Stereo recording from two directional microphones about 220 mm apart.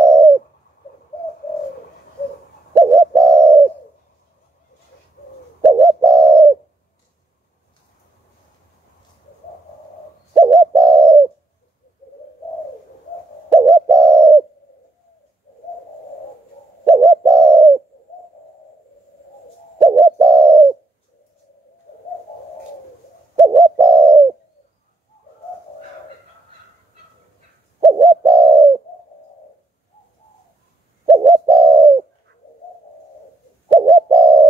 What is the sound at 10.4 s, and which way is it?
Bird, 15° right (ahead or behind).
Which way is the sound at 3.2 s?
15° right (ahead or behind).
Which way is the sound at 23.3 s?
20° right (ahead or behind).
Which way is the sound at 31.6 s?
20° right (ahead or behind).